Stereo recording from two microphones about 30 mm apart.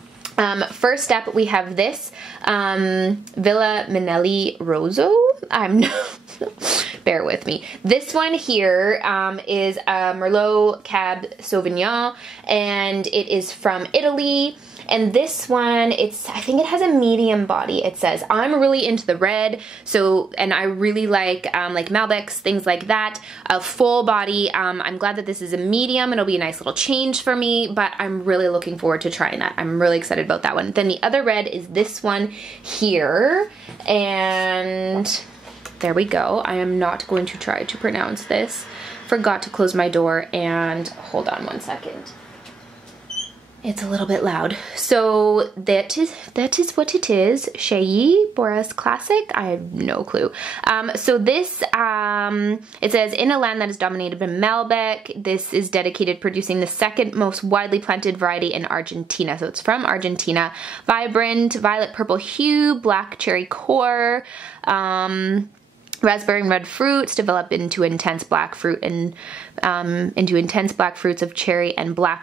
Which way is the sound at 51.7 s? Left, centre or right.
Right.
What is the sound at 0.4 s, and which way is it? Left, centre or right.
Speech, right.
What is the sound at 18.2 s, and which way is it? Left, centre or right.
A woman's voice, right.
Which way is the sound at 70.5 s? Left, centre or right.
Right.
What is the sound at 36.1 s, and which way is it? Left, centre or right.
Speech, right.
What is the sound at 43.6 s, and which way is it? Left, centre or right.
Speech, centre.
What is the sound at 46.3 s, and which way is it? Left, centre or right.
Speech, right.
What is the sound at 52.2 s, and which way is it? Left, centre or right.
Speech, right.